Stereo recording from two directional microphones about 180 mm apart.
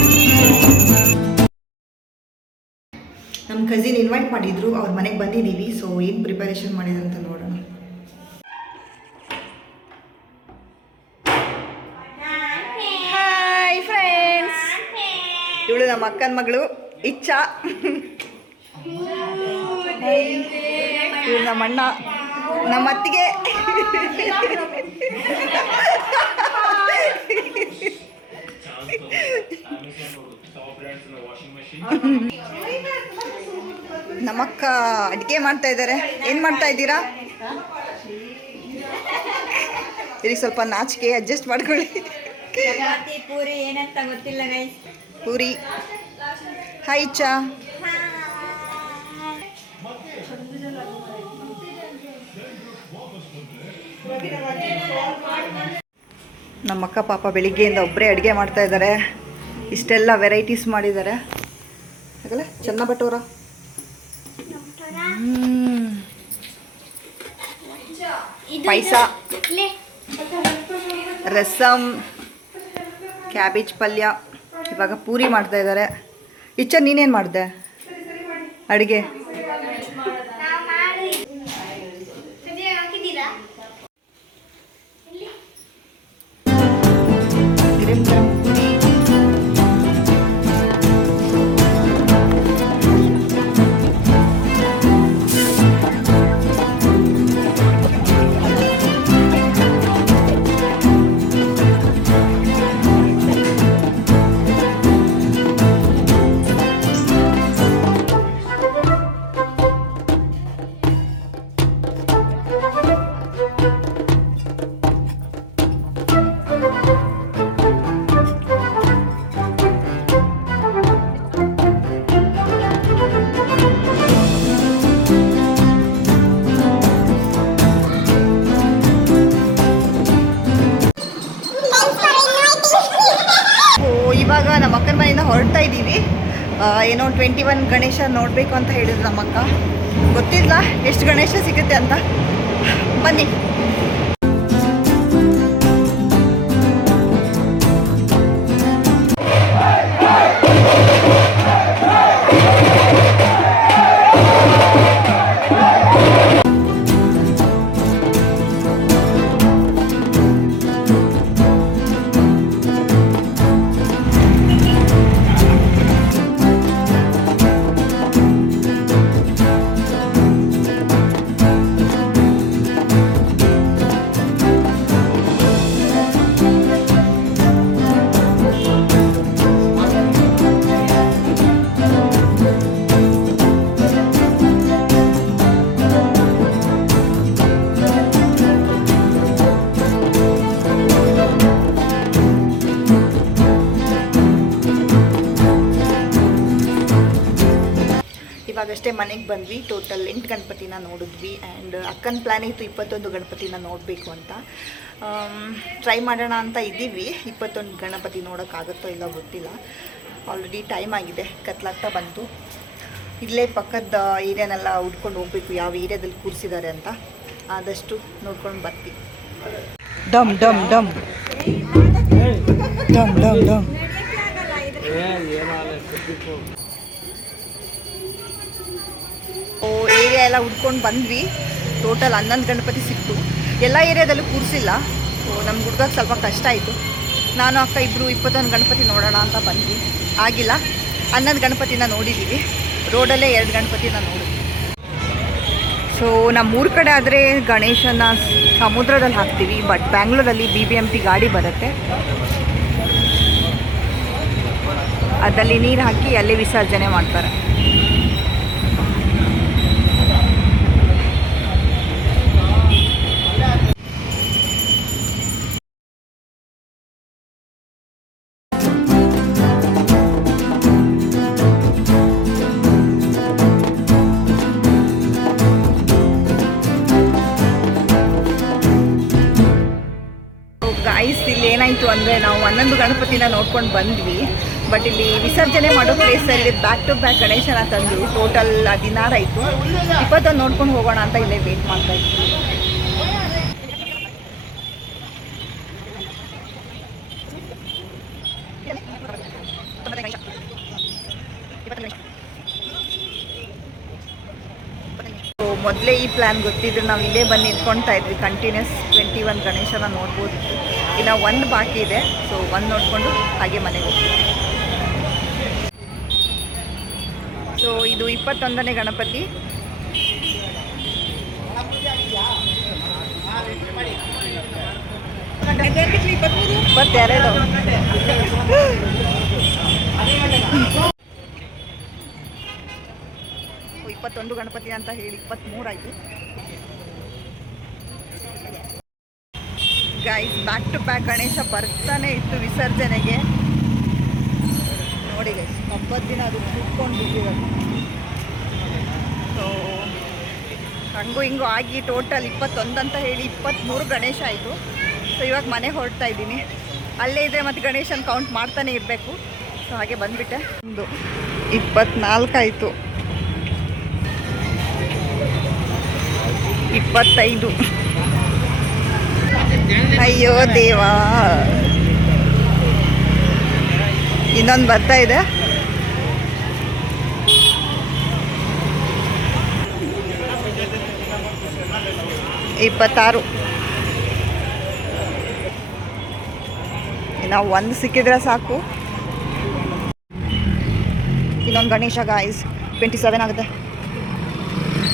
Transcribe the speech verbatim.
ನಮ್ಮ cousin invite ಮಾಡಿದ್ರು, ಅವ್ರ ಮನೆಗೆ ಬಂದಿದ್ದೀವಿ. ಸೊ ಏನು ಪ್ರಿಪರೇಷನ್ ಮಾಡಿದ್ರು ಅಂತ ನೋಡೋಣ. ಹಾಯ್ ಫ್ರೆಂಡ್ಸ್, ಇವಳು ನಮ್ಮ ಅಕ್ಕನ ಮಗಳು ಇಚ್ಛಾ, ಇವಳು ನಮ್ಮ ಅಣ್ಣ, ನಮ್ಮ ಅತ್ತಿಗೆ, ನಮ್ಮಕ್ಕ ಅಡುಗೆ ಮಾಡ್ತಾ ಇದ್ದಾರೆ. ಏನು ಮಾಡ್ತಾ ಇದ್ದೀರಾ? ಇಲ್ಲಿ ಸ್ವಲ್ಪ ನಾಚಿಕೆ, ಅಡ್ಜಸ್ಟ್ ಮಾಡ್ಕೊಳ್ಳಿ. ಪೂರಿ ಏನಂತ ಗೊತ್ತಿಲ್ಲ ಗೈಸ್. ಪೂರಿ. ಹಾಯ್ ಇಚ್ಛಾ. ನಮ್ಮಕ್ಕ ಪಾಪ ಬೆಳಿಗ್ಗೆಯಿಂದ ಒಬ್ಬರೇ ಅಡುಗೆ ಮಾಡ್ತಾ ಇದ್ದಾರೆ. ಇಷ್ಟೆಲ್ಲ ವೆರೈಟೀಸ್ ಮಾಡಿದ್ದಾರೆ. ಹಾಗಲ್ಲ ಚೆನ್ನ ಬಟೋರ. ಪಾಯಸ, ರಸಮ್, ಕ್ಯಾಬೇಜ್ ಪಲ್ಯ. ಇವಾಗ ಪೂರಿ ಮಾಡ್ತಾ ಇದ್ದಾರೆ. ಇಚ್ಛಾ ನೀನೇನು ಮಾಡಿದೆ ಅಡುಗೆ? ಇವಾಗ ನಮ್ಮ ಅಕ್ಕನ ಮನೆಯಿಂದ ಹೊರಡ್ತಾ ಇದ್ದೀವಿ. ಏನೋ ಟ್ವೆಂಟಿ ಒನ್ ಗಣೇಶ ನೋಡಬೇಕು ಅಂತ ಹೇಳಿದ್ರು ನಮ್ಮಕ್ಕ. ಗೊತ್ತಿಲ್ಲ ಎಷ್ಟು ಗಣೇಶ ಸಿಗುತ್ತೆ ಅಂತ. ಬನ್ನಿ. ಇವಾಗಷ್ಟೇ ಮನೆಗೆ ಬಂದ್ವಿ. ಟೋಟಲ್ ಎಂಟು ಗಣಪತಿನ ನೋಡಿದ್ವಿ. ಆ್ಯಂಡ್ ಅಕ್ಕನ ಪ್ಲ್ಯಾನ್ ಇತ್ತು ಇಪ್ಪತ್ತೊಂದು ಗಣಪತಿನ ನೋಡಬೇಕು ಅಂತ. ಟ್ರೈ ಮಾಡೋಣ ಅಂತ ಇದ್ದೀವಿ. ಇಪ್ಪತ್ತೊಂದು ಗಣಪತಿ ನೋಡೋಕ್ಕಾಗುತ್ತೋ ಇಲ್ಲ ಗೊತ್ತಿಲ್ಲ. ಆಲ್ರೆಡಿ ಟೈಮ್ ಆಗಿದೆ, ಕತ್ಲಾಗ್ತಾ ಬಂತು. ಇಲ್ಲೇ ಪಕ್ಕದ ಏರಿಯಾನೆಲ್ಲ ಹುಡ್ಕೊಂಡು ಹೋಗಬೇಕು ಯಾವ ಏರಿಯಾದಲ್ಲಿ ಕೂರಿಸಿದ್ದಾರೆ ಅಂತ. ಆದಷ್ಟು ನೋಡ್ಕೊಂಡು ಬರ್ತೀವಿ. ಡಮ್ ಡಮ್ ಡಮ್ ಡಮ್ ಡಮ್ ಡಮ್ ಓ ಏರಿಯಾ ಎಲ್ಲ ಹುಡ್ಕೊಂಡು ಬಂದ್ವಿ. ಟೋಟಲ್ ಹನ್ನೊಂದು ಗಣಪತಿ ಸಿಕ್ತು. ಎಲ್ಲ ಏರಿಯಾದಲ್ಲೂ ಕೂರಿಸಿಲ್ಲ. ಸೊ ನಮ್ಗೆ ಹುಡ್ಗಕ್ಕೆ ಸ್ವಲ್ಪ ಕಷ್ಟ ಆಯಿತು. ನಾನು ಅಕ್ಕ ಇಬ್ಬರು ಇಪ್ಪತ್ತೊಂದು ಗಣಪತಿ ನೋಡೋಣ ಅಂತ ಬಂದ್ವಿ. ಆಗಿಲ್ಲ. ಹನ್ನೊಂದು ಗಣಪತಿನ ನೋಡಿದ್ದೀವಿ. ರೋಡಲ್ಲೇ ಎರಡು ಗಣಪತಿನ ನೋಡಿದ್ವಿ. ಸೊ ನಮ್ಮೂರ ಕಡೆ ಆದರೆ ಗಣೇಶನ ಸಮುದ್ರದಲ್ಲಿ ಹಾಕ್ತೀವಿ. ಬಟ್ ಬ್ಯಾಂಗ್ಳೂರಲ್ಲಿ ಬಿ ಬಿ ಎಮ್ ಪಿ ಗಾಡಿ ಬರುತ್ತೆ, ಅದಲ್ಲಿ ನೀರು ಹಾಕಿ ಅಲ್ಲೇ ವಿಸರ್ಜನೆ ಮಾಡ್ತಾರೆ. ಇಲ್ಲಿ ಏನಾಯಿತು ಅಂದರೆ ನಾವು ಹನ್ನೊಂದು ಗಣಪತಿನ ನೋಡ್ಕೊಂಡು ಬಂದ್ವಿ. ಬಟ್ ಇಲ್ಲಿ ವಿಸರ್ಜನೆ ಮಾಡೋ ಪ್ಲೇಸಲ್ಲಿ ಬ್ಯಾಕ್ ಟು ಬ್ಯಾಕ್ ಗಣೇಶನ ತಂದರು. ಟೋಟಲ್ ಹದಿನಾರು ಆಯಿತು. ಇಪ್ಪತ್ತೊಂದು ನೋಡ್ಕೊಂಡು ಹೋಗೋಣ ಅಂತ ಇಲ್ಲೇ ವೇಟ್ ಮಾಡ್ತಾ ಇದ್ವಿ. ಸೊ ಮೊದಲೇ ಈ ಪ್ಲ್ಯಾನ್ ಗೊತ್ತಿದ್ರೆ ನಾವು ಇಲ್ಲೇ ಬಂದು ನಿಂತ್ಕೊಳ್ತಾ ಇದ್ವಿ. ಕಂಟಿನ್ಯೂಸ್ ಟ್ವೆಂಟಿ ಒನ್ ಗಣೇಶನ ನೋಡ್ಬೋದಿತ್ತು. ಇನ್ನು ಒಂದು ಬಾಕಿ ಇದೆ. ಸೊ ಒಂದು ನೋಡಿಕೊಂಡು ಹಾಗೆ ಮನೆಗೆ ಹೋಗ್ತೀವಿ. ಸೊ ಇದು ಇಪ್ಪತ್ತೊಂದನೇ ಗಣಪತಿ. ಇಪ್ಪತ್ತೆರಡು ಇಪ್ಪತ್ತೊಂದು ಗಣಪತಿ ಅಂತ ಹೇಳಿ ಇಪ್ಪತ್ತ್ಮೂರು ಆಯಿತು. Guys back to back Ganesha ಬರ್ತಾನೆ ಇತ್ತು ವಿಸರ್ಜನೆಗೆ. ನೋಡಿ ಗೈಸ್ ಹಬ್ಬದ ದಿನ ಅದು ಕೂತ್ಕೊಂಡು ಬಿಟ್ಟಿರೋದು. ಸೊ ಹಂಗೂ ಹಿಂಗೂ ಆಗಿ ಟೋಟಲ್ ಇಪ್ಪತ್ತೊಂದು ಅಂತ ಹೇಳಿ ಇಪ್ಪತ್ತ್ಮೂರು ಗಣೇಶ ಆಯಿತು. ಸೊ ಇವಾಗ ಮನೆ ಹೊರಡ್ತಾ ಇದ್ದೀನಿ. ಅಲ್ಲೇ ಇದ್ದರೆ ಮತ್ತು ಗಣೇಶನ ಕೌಂಟ್ ಮಾಡ್ತಾನೆ ಇರಬೇಕು. ಸೊ ಹಾಗೆ ಬಂದುಬಿಟ್ಟೆ. ಒಂದು ಇಪ್ಪತ್ತ್ನಾಲ್ಕು ಆಯಿತು. ಇಪ್ಪತ್ತೈದು. ಅಯ್ಯೋ ದೇವಾ, ಇನ್ನೊಂದು ಬರ್ತಾ ಇದೆ. ಇಪ್ಪತ್ತಾರು. ಇನ್ನು ಒಂದು ಸಿಕ್ಕಿದ್ರೆ ಸಾಕು. ಇನ್ನೊಂದು ಗಣೇಶ ಗಾಯ್ಸ್ ಟ್ವೆಂಟಿ ಸೆವೆನ್ ಆಗುತ್ತೆ.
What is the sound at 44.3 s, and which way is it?
A woman's voice, 55° right (ahead or behind).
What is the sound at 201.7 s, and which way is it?
A woman's voice, 5° right (ahead or behind).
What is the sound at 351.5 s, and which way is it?
Speech, 10° left (ahead or behind).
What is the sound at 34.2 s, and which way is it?
A woman's voice, 5° left (ahead or behind).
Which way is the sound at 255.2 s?
10° left (ahead or behind).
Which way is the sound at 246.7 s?
10° left (ahead or behind).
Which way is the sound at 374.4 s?
15° left (ahead or behind).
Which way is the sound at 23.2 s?
15° left (ahead or behind).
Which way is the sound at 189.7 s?
Centre (ahead or behind).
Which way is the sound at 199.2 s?
5° right (ahead or behind).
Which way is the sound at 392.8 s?
5° left (ahead or behind).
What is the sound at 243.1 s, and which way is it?
Speech, 5° left (ahead or behind).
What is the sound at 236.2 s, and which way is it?
Speech, centre (ahead or behind).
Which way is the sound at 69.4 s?
55° left (ahead or behind).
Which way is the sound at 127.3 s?
Centre (ahead or behind).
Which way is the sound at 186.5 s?
Centre (ahead or behind).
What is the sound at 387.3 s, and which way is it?
Speech, 10° left (ahead or behind).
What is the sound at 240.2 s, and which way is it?
Speech, 5° left (ahead or behind).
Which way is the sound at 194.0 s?
Centre (ahead or behind).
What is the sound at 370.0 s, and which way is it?
Speech, 15° left (ahead or behind).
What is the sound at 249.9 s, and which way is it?
Speech, 10° left (ahead or behind).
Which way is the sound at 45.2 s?
5° left (ahead or behind).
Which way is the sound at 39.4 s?
10° left (ahead or behind).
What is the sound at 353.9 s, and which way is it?
Speech, 5° left (ahead or behind).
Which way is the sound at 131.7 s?
Centre (ahead or behind).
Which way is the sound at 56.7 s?
5° left (ahead or behind).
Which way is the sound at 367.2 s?
10° left (ahead or behind).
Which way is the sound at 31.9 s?
20° left (ahead or behind).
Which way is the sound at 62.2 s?
10° right (ahead or behind).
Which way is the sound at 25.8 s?
20° left (ahead or behind).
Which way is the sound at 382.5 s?
5° left (ahead or behind).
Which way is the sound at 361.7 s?
5° left (ahead or behind).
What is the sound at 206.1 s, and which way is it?
A woman's voice, centre (ahead or behind).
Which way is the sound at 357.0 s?
5° left (ahead or behind).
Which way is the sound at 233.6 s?
Centre (ahead or behind).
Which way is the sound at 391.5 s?
20° left (ahead or behind).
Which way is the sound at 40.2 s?
10° left (ahead or behind).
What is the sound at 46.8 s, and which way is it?
A woman's voice, 10° left (ahead or behind).